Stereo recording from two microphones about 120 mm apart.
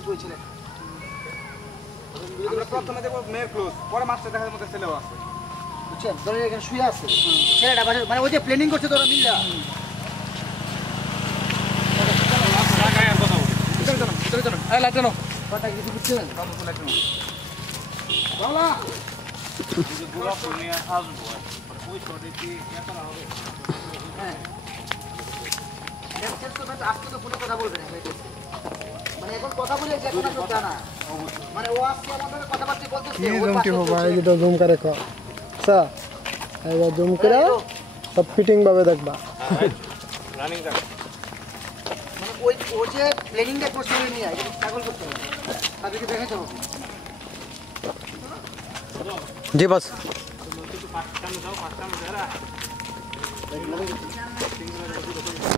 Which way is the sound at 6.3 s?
5° left (ahead or behind).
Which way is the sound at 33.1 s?
10° right (ahead or behind).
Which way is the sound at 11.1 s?
45° left (ahead or behind).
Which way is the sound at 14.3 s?
5° right (ahead or behind).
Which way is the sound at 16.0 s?
25° left (ahead or behind).